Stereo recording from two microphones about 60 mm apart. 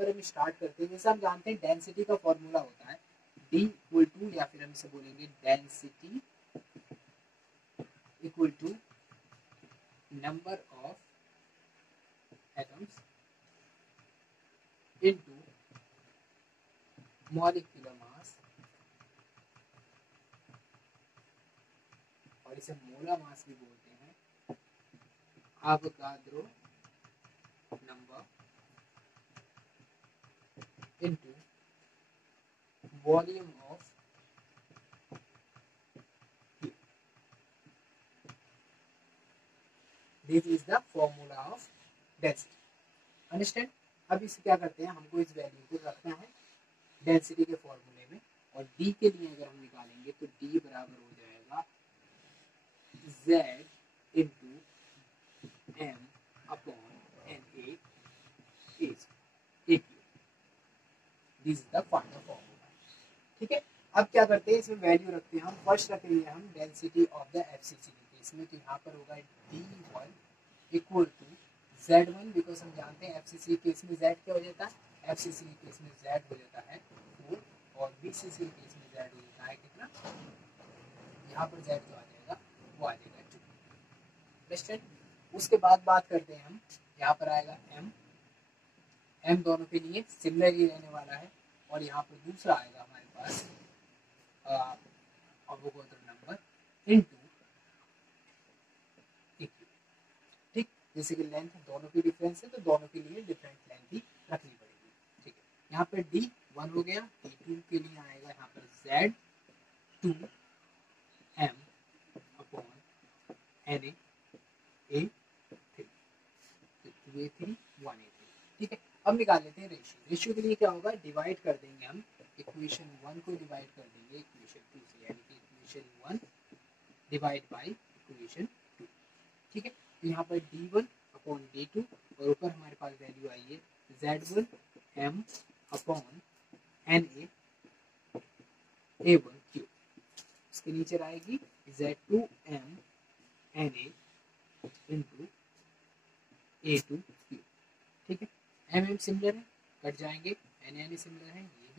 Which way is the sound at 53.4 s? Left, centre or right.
Left.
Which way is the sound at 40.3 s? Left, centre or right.
Left.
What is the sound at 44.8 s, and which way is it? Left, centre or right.
Speech, left.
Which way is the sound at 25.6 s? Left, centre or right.
Left.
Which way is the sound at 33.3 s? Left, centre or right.
Left.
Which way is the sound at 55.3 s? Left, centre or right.
Left.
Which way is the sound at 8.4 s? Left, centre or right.
Left.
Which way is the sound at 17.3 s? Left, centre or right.
Left.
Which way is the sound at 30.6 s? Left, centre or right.
Left.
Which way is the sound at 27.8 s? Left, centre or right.
Left.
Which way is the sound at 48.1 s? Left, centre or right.
Left.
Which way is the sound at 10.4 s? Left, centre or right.
Left.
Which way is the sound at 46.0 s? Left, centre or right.
Left.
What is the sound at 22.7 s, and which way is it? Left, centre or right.
Speech, left.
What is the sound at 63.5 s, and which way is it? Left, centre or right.
Speech, left.